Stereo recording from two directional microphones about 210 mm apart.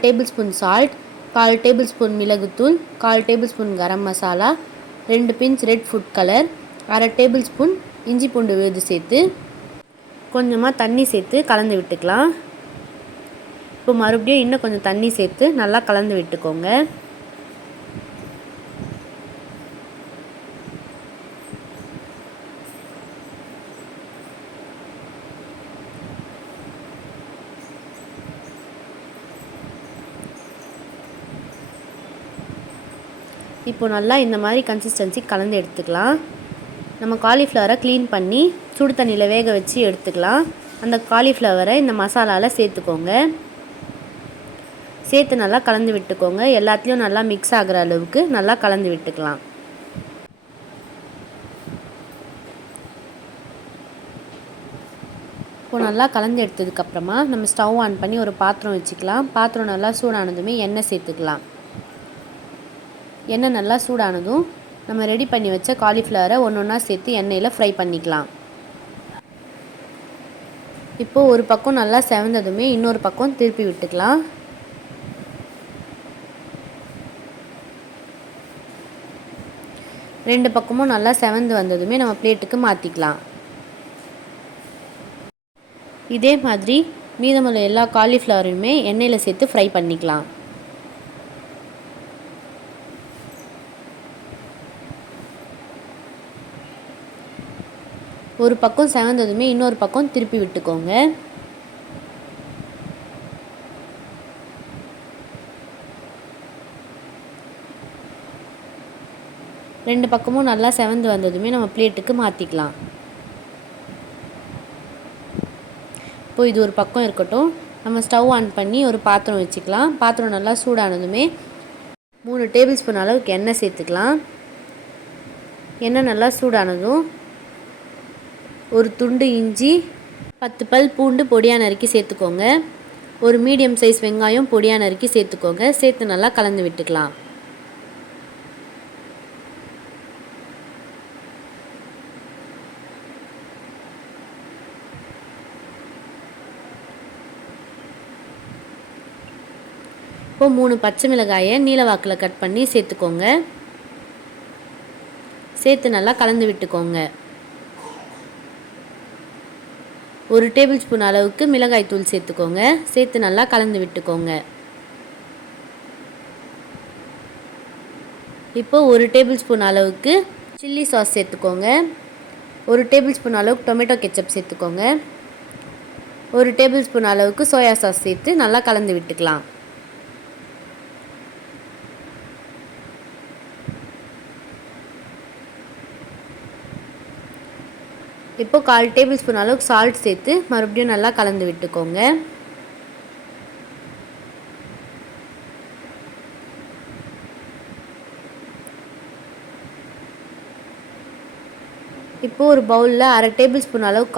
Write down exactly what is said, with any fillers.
Table spoon salt, call table spoon మిளகுத்தூள், call table spoon garam masala, రెండు pinch red food colour, அரை table spoon இஞ்சி பூண்டு விழுது சேர்த்து கொஞ்சமாக தண்ணி சேர்த்து கலந்து விட்டுக்கலாம். இப்போ மறுபடியும் இன்னும் கொஞ்சம் தண்ணி சேர்த்து நல்லா கலந்து விட்டுக்கோங்க. இப்போ நல்லா இந்த மாதிரி கன்சிஸ்டன்சி கலந்து எடுத்துக்கலாம். நம்ம காலிஃப்ளவரை க்ளீன் பண்ணி சுடு தண்ணியில் வேக வச்சு எடுத்துக்கலாம். அந்த காலிஃப்ளவரை இந்த மசாலாவில் சேர்த்துக்கோங்க. சேர்த்து நல்லா கலந்து விட்டுக்கோங்க. எல்லாத்தையும் நல்லா மிக்ஸ் ஆகிற அளவுக்கு நல்லா கலந்து விட்டுக்கலாம். இப்போ நல்லா கலந்து எடுத்ததுக்கப்புறமா நம்ம ஸ்டவ் ஆன் பண்ணி ஒரு பாத்திரம் வச்சுக்கலாம். பாத்திரம் நல்லா சூடானதுமே எண்ணெய் சேர்த்துக்கலாம். எண்ணெய் நல்லா சூடானதும் நம்ம ரெடி பண்ணி வச்ச காலிஃப்ளவரை ஒன்று ஒன்றா சேர்த்து எண்ணெயில் ஃப்ரை பண்ணிக்கலாம். இப்போது ஒரு பக்கம் நல்லா செவந்ததுமே இன்னொரு பக்கம் திருப்பி விட்டுக்கலாம். ரெண்டு பக்கமும் நல்லா செவந்து வந்ததுமே நம்ம பிளேட்டுக்கு மாற்றிக்கலாம். இதே மாதிரி மீதமுள்ள எல்லா காலிஃப்ளவரையுமே எண்ணெயில் சேர்த்து ஃப்ரை பண்ணிக்கலாம். ஒரு பக்கம் செவந்ததுமே இன்னொரு பக்கம் திருப்பி விட்டுக்கோங்க. ரெண்டு பக்கமும் நல்லா செவந்து வந்ததுமே நம்ம பிளேட்டுக்கு மாற்றிக்கலாம். இப்போ இது ஒரு பக்கம் இருக்கட்டும். நம்ம ஸ்டவ் ஆன் பண்ணி ஒரு பாத்திரம் வச்சுக்கலாம். பாத்திரம் நல்லா சூடானதுமே மூணு டேபிள் ஸ்பூன் அளவுக்கு எண்ணெய் சேர்த்துக்கலாம். எண்ணெய் நல்லா சூடானதும் ஒரு துண்டு இஞ்சி, பத்து பல் பூண்டு பொடியாக நறுக்கி சேர்த்துக்கோங்க. ஒரு மீடியம் சைஸ் வெங்காயம் பொடியாக நறுக்கி சேர்த்துக்கோங்க. சேர்த்து நல்லா கலந்து விட்டுக்கலாம். இப்போ மூணு பச்சை மிளகாயை நீல வாக்கில் கட் பண்ணி சேர்த்துக்கோங்க. சேர்த்து நல்லா கலந்து விட்டுக்கோங்க. ஒரு டேபிள் ஸ்பூன் அளவுக்கு மிளகாய் தூள் சேர்த்துக்கோங்க. சேர்த்து நல்லா கலந்து விட்டுக்கோங்க. இப்போ ஒரு டேபிள் ஸ்பூன் அளவுக்கு சில்லி சாஸ் சேர்த்துக்கோங்க. ஒரு டேபிள் ஸ்பூன் அளவுக்கு டொமேட்டோ கெச்சப் சேர்த்துக்கோங்க. ஒரு டேபிள் ஸ்பூன் அளவுக்கு சோயா சாஸ் சேர்த்து நல்லா கலந்து விட்டுக்கலாம். இப்போ கால் டேபிள் ஸ்பூன் அளவுக்கு சால்ட் சேர்த்து மறுபடியும் நல்லா கலந்து விட்டுக்கோங்க. இப்போ ஒரு பவுலில் அரை டேபிள் ஸ்பூன் அளவுக்கு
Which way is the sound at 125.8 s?
10° right (ahead or behind).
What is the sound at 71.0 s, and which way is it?
A woman's voice, 15° right (ahead or behind).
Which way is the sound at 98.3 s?
25° right (ahead or behind).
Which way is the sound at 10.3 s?
10° right (ahead or behind).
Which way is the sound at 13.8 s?
10° right (ahead or behind).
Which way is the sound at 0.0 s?
20° right (ahead or behind).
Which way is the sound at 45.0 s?
10° right (ahead or behind).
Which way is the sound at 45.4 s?
10° right (ahead or behind).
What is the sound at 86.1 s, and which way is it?
A woman's voice, 30° right (ahead or behind).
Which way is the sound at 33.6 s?
10° right (ahead or behind).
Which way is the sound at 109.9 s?
25° right (ahead or behind).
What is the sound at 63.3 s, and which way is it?
A woman's voice, 15° right (ahead or behind).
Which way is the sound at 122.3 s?
20° right (ahead or behind).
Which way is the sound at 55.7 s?
15° right (ahead or behind).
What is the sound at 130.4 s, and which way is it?
A woman's voice, 25° right (ahead or behind).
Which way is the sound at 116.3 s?
25° right (ahead or behind).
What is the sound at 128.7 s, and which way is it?
A woman's voice, 15° right (ahead or behind).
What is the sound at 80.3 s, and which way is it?
A woman's voice, 15° right (ahead or behind).